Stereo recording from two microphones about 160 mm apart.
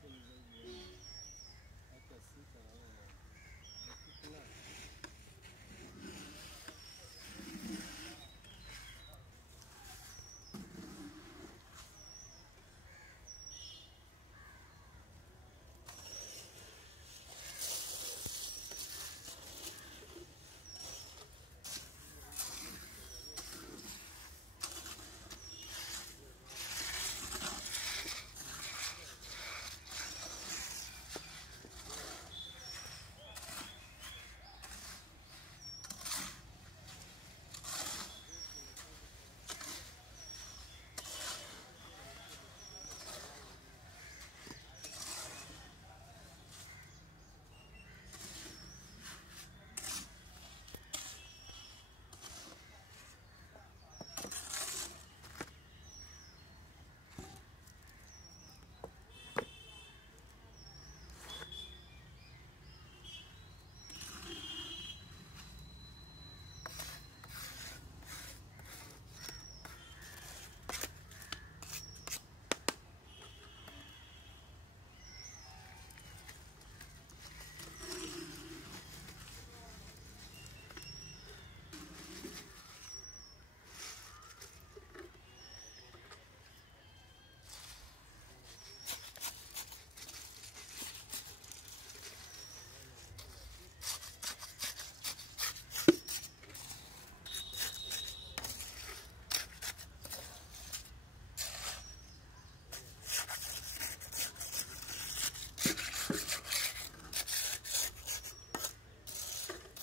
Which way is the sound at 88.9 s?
40° left (ahead or behind).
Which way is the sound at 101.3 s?
5° right (ahead or behind).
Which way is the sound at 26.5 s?
20° left (ahead or behind).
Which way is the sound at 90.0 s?
Centre (ahead or behind).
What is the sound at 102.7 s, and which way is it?
Rub, 15° left (ahead or behind).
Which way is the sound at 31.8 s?
5° left (ahead or behind).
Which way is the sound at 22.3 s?
5° right (ahead or behind).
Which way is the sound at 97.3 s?
15° left (ahead or behind).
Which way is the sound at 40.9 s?
Centre (ahead or behind).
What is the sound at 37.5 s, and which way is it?
Crushing, 5° left (ahead or behind).